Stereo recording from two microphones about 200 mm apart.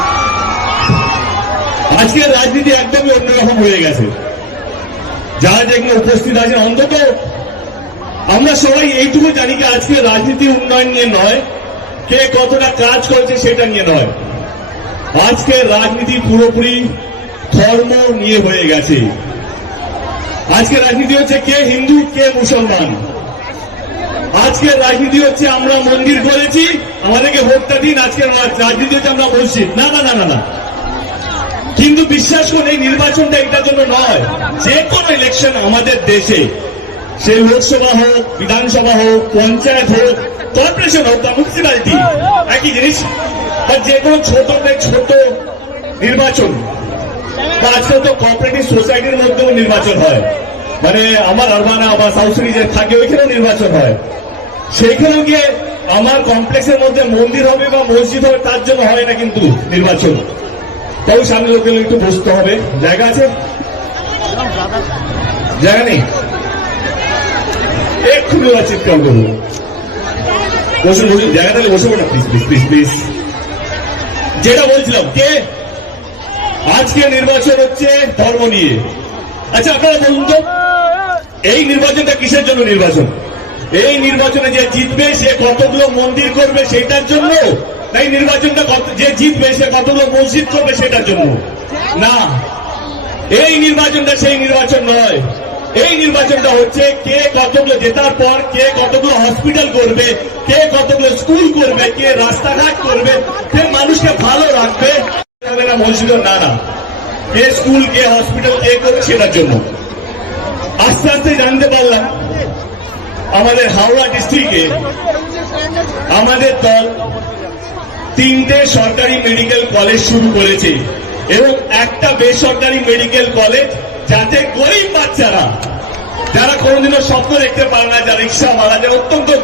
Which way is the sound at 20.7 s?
60° left (ahead or behind).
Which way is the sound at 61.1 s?
55° left (ahead or behind).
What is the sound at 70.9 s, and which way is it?
A man's voice, 55° left (ahead or behind).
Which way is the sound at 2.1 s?
60° left (ahead or behind).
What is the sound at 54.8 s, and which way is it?
A man's voice, 55° left (ahead or behind).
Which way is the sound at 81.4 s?
55° left (ahead or behind).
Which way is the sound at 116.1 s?
60° left (ahead or behind).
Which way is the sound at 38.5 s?
50° left (ahead or behind).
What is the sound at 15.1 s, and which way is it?
A man's voice, 55° left (ahead or behind).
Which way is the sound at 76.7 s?
55° left (ahead or behind).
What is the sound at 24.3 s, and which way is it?
A man's voice, 60° left (ahead or behind).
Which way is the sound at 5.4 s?
55° left (ahead or behind).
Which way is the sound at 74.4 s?
55° left (ahead or behind).